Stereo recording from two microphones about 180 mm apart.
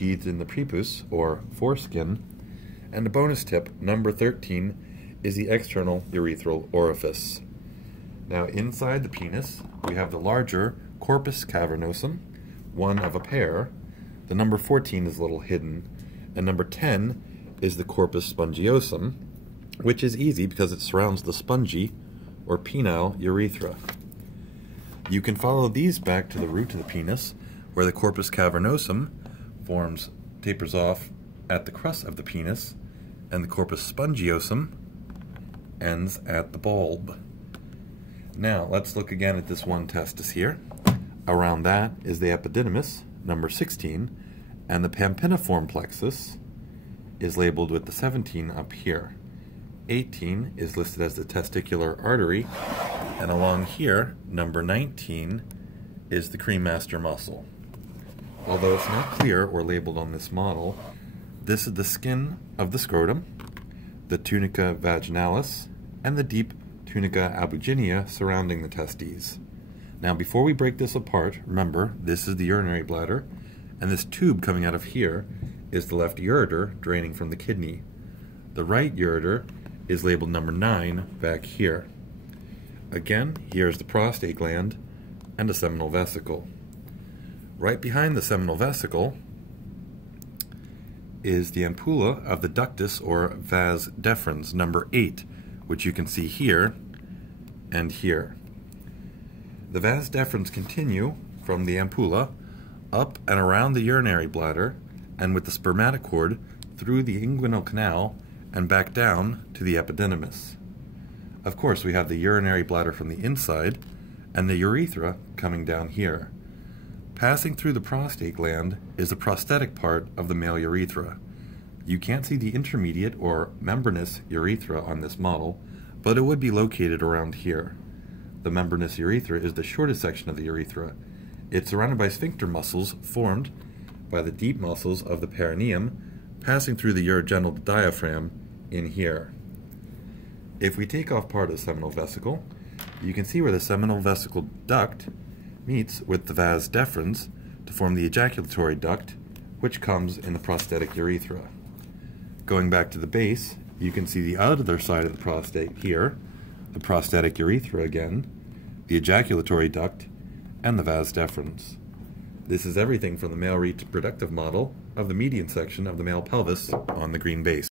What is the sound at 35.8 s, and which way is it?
Speech, 60° right (ahead or behind).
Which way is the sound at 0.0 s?
50° right (ahead or behind).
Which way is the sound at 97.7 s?
55° right (ahead or behind).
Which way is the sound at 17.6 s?
35° right (ahead or behind).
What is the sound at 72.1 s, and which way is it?
Speech, 60° right (ahead or behind).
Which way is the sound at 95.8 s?
60° right (ahead or behind).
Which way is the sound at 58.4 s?
55° right (ahead or behind).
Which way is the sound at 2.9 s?
60° right (ahead or behind).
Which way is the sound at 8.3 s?
50° right (ahead or behind).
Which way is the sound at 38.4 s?
60° right (ahead or behind).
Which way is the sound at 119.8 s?
60° right (ahead or behind).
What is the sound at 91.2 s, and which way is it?
Speech, 60° right (ahead or behind).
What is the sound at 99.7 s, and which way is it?
Speech, 60° right (ahead or behind).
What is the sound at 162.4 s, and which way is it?
Speech, 55° right (ahead or behind).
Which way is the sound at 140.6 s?
60° right (ahead or behind).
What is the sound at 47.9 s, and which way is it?
Speech, 55° right (ahead or behind).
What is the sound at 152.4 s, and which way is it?
Speech, 55° right (ahead or behind).